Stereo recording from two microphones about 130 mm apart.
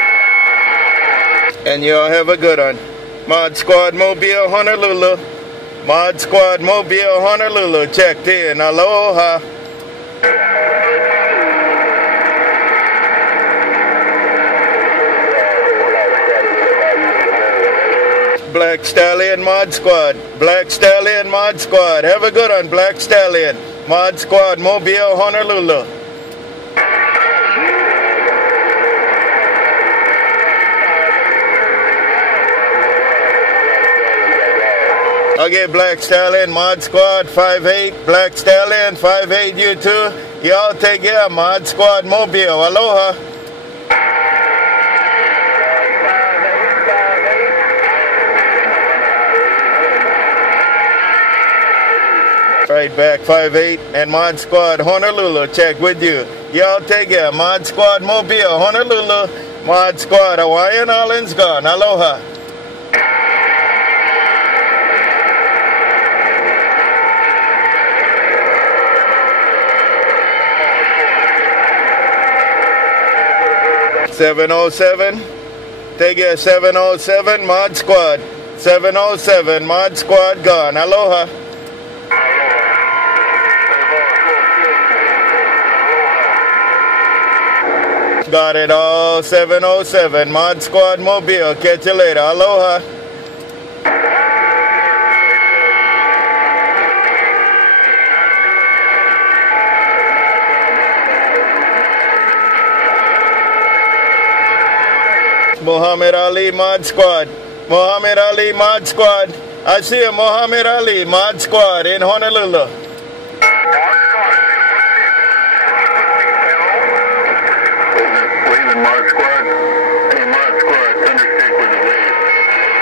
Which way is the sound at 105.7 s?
35° left (ahead or behind).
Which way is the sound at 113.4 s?
70° left (ahead or behind).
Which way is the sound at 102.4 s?
70° left (ahead or behind).